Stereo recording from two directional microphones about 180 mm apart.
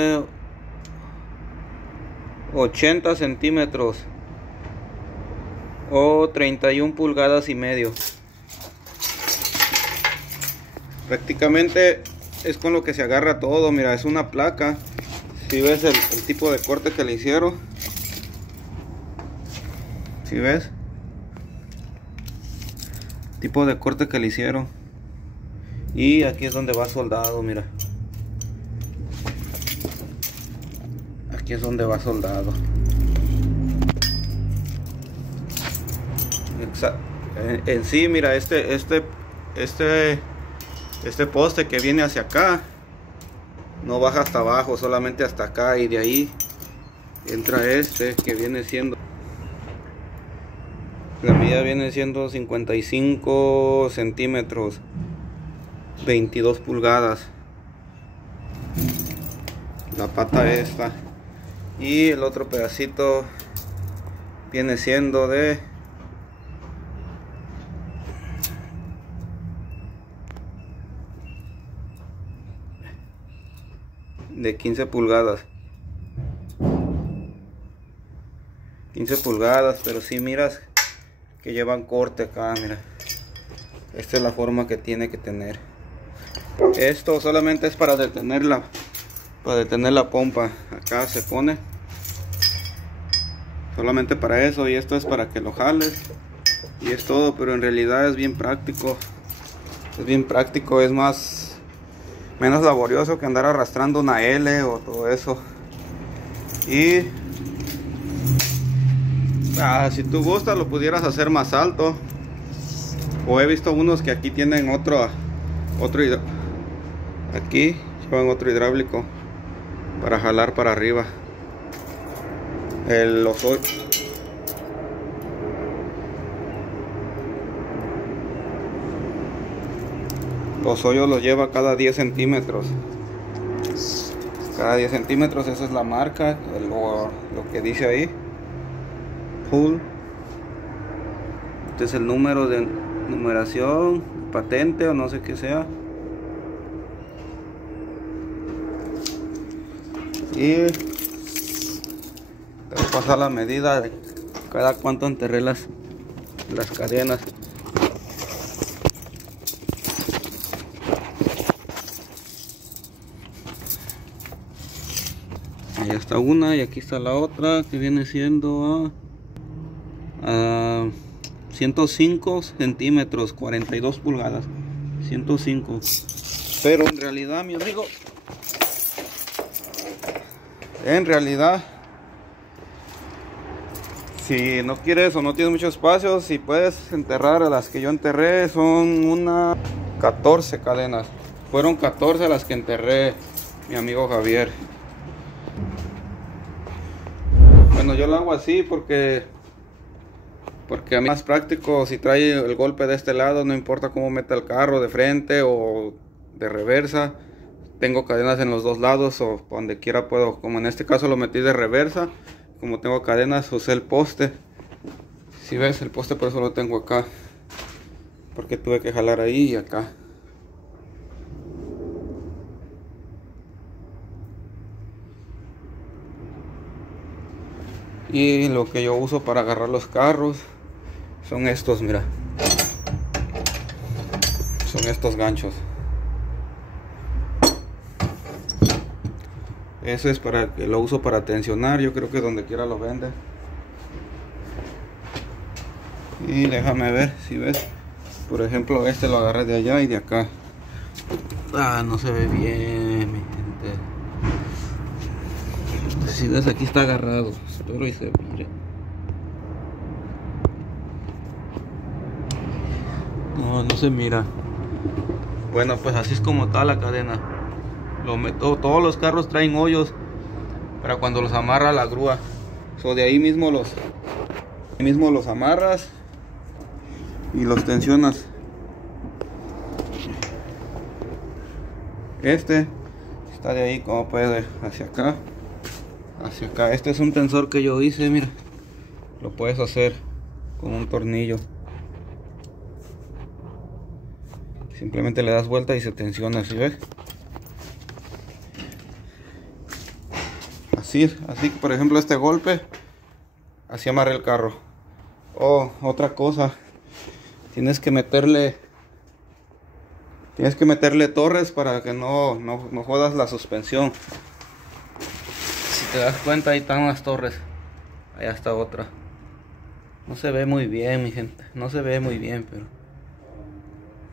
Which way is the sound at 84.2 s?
10° left (ahead or behind).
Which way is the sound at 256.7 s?
25° left (ahead or behind).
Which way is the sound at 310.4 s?
20° right (ahead or behind).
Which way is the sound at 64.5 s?
10° right (ahead or behind).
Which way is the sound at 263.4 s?
40° left (ahead or behind).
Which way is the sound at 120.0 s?
5° right (ahead or behind).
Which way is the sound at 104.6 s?
10° left (ahead or behind).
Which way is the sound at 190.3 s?
30° left (ahead or behind).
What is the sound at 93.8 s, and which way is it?
Speech, 5° left (ahead or behind).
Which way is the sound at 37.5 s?
Centre (ahead or behind).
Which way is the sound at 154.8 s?
5° right (ahead or behind).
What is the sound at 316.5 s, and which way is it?
Speech, 5° left (ahead or behind).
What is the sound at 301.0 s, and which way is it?
Speech, centre (ahead or behind).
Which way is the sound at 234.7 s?
5° left (ahead or behind).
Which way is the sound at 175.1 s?
5° left (ahead or behind).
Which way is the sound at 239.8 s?
5° left (ahead or behind).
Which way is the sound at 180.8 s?
5° right (ahead or behind).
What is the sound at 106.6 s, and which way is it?
Speech, 5° right (ahead or behind).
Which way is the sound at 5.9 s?
15° left (ahead or behind).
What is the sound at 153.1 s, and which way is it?
Speech, centre (ahead or behind).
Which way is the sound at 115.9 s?
Centre (ahead or behind).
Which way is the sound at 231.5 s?
Centre (ahead or behind).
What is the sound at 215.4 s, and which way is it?
Speech, 5° left (ahead or behind).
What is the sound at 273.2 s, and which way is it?
Speech, 15° right (ahead or behind).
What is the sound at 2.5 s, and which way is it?
Speech, 15° left (ahead or behind).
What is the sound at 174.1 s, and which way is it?
Speech, 40° left (ahead or behind).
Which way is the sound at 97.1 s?
5° left (ahead or behind).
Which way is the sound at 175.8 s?
35° right (ahead or behind).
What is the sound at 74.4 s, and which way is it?
Speech, 15° right (ahead or behind).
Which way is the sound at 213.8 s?
10° right (ahead or behind).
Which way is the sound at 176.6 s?
35° left (ahead or behind).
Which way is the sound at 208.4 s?
5° right (ahead or behind).